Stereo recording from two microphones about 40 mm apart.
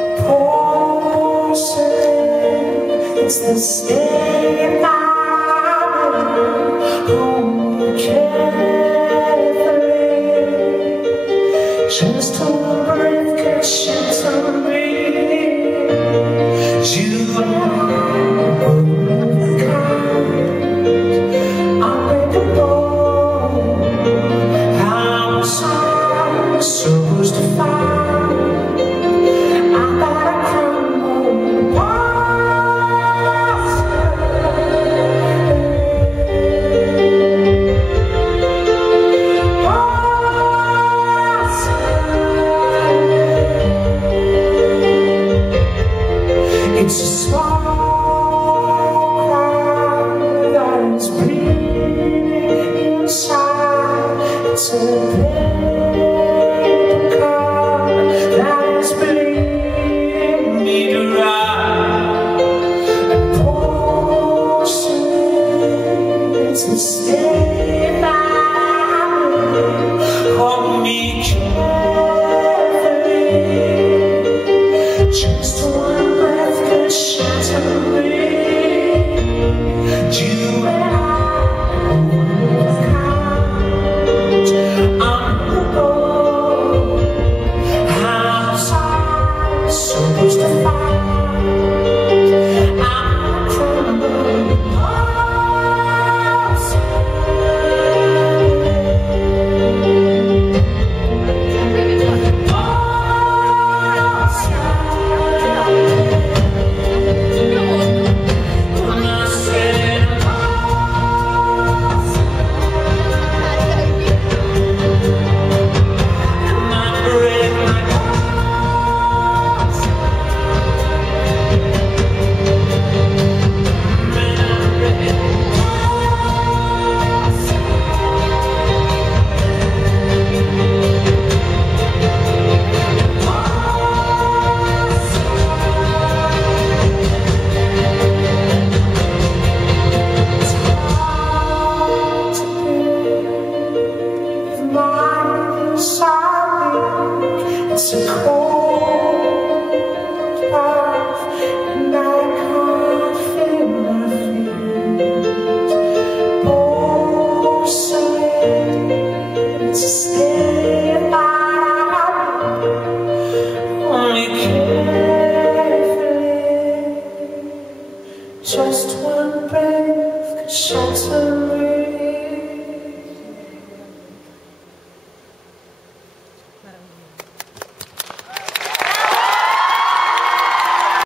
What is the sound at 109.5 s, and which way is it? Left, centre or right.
Music, centre.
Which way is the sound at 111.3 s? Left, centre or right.
Centre.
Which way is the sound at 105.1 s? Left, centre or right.
Centre.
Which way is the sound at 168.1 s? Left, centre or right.
Centre.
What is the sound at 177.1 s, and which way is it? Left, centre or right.
Shuffling cards, right.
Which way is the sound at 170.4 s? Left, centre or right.
Centre.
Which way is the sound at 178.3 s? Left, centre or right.
Right.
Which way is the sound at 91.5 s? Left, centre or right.
Centre.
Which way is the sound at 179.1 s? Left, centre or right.
Centre.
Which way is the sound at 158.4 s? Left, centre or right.
Centre.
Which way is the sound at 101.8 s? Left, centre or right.
Centre.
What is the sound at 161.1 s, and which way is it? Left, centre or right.
Music, centre.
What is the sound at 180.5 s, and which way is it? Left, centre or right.
Crowd, centre.